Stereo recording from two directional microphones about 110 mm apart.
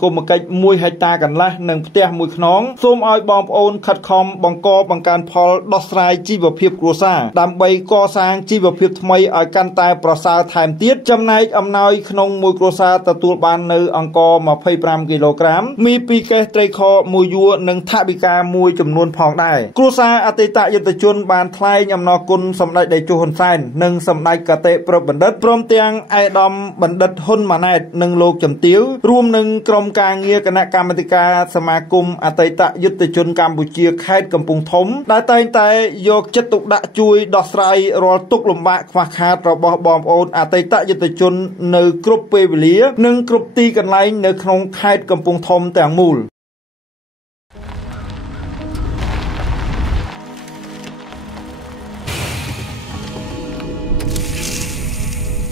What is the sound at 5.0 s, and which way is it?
Speech, 45° left (ahead or behind).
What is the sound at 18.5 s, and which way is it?
Speech, 35° left (ahead or behind).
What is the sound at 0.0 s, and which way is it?
Speech, 25° left (ahead or behind).